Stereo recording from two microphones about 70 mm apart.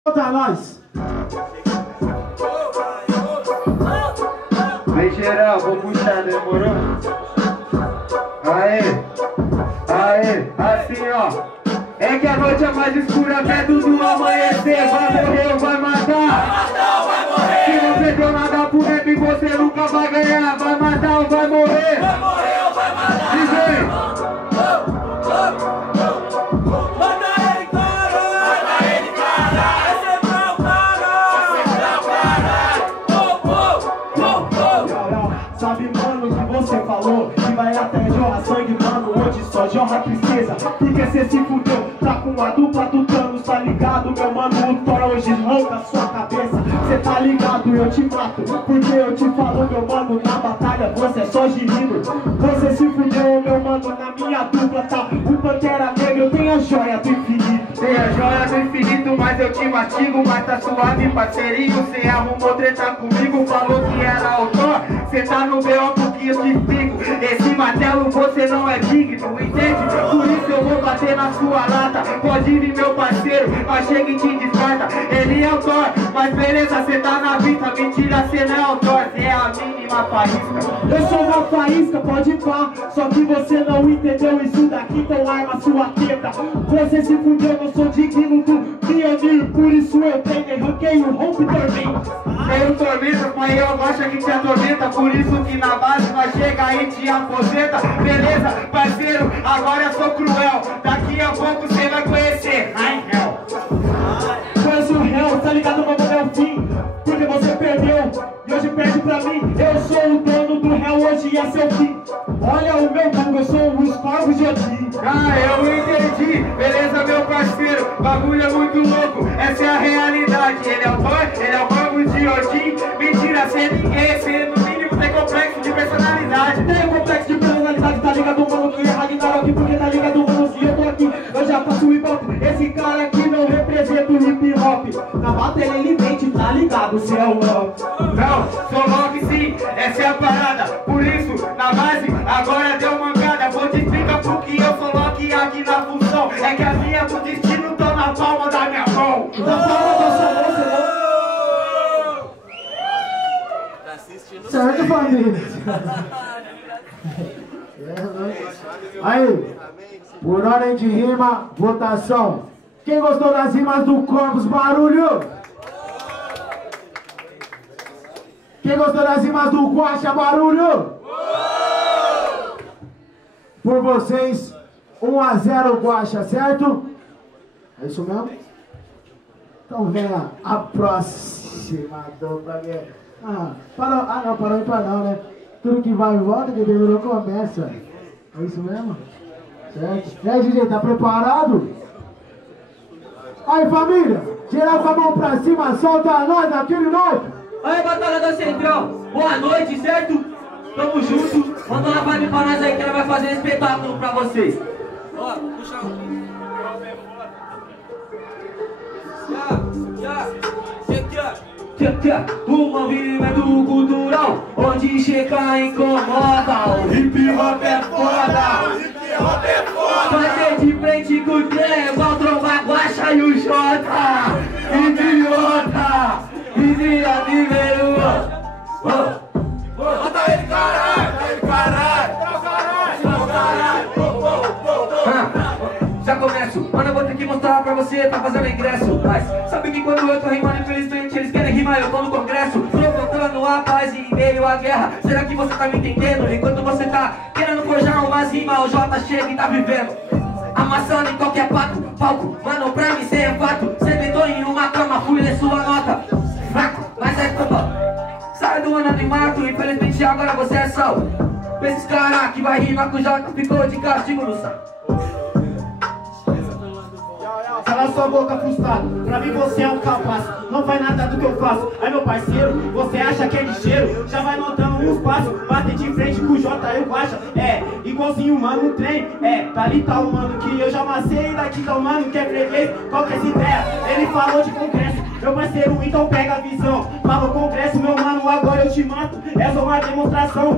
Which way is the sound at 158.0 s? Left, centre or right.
Centre.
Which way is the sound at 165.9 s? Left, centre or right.
Centre.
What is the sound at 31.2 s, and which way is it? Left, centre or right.
Music, centre.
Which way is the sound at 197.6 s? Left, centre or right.
Centre.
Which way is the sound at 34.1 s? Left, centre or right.
Left.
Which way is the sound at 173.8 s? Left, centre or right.
Centre.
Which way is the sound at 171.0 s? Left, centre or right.
Centre.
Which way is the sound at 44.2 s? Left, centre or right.
Left.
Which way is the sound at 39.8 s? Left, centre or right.
Left.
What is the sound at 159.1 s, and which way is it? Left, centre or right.
Speech, left.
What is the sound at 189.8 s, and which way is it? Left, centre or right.
Speech, left.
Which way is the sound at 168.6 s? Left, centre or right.
Centre.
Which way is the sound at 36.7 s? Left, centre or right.
Left.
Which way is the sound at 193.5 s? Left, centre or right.
Left.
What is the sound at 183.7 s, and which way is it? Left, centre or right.
Speech, left.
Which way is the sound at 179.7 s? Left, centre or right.
Left.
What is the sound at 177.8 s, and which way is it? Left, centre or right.
Speech, left.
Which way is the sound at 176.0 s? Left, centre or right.
Centre.